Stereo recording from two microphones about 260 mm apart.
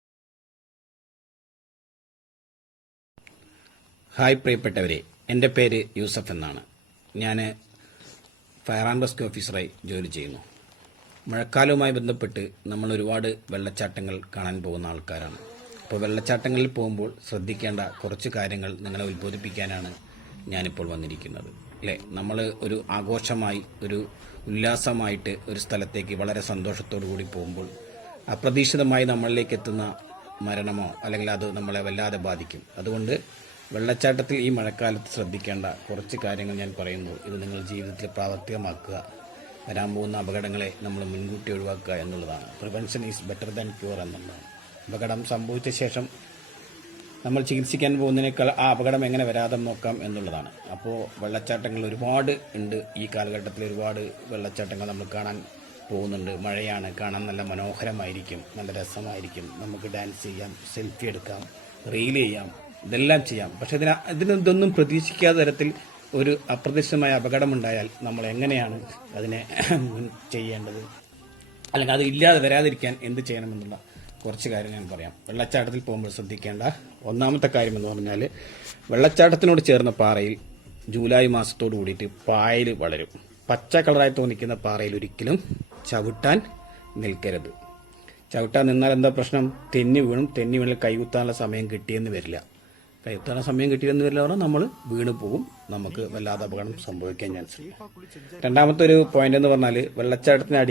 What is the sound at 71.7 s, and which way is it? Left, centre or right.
A man's voice, right.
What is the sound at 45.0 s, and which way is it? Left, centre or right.
A man's voice, right.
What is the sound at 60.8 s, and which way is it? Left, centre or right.
A man's voice, right.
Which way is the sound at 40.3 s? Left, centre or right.
Right.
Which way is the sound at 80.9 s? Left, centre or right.
Right.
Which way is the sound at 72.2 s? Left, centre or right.
Right.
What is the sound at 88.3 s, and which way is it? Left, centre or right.
Speech, right.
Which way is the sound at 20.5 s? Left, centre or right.
Right.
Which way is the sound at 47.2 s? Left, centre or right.
Right.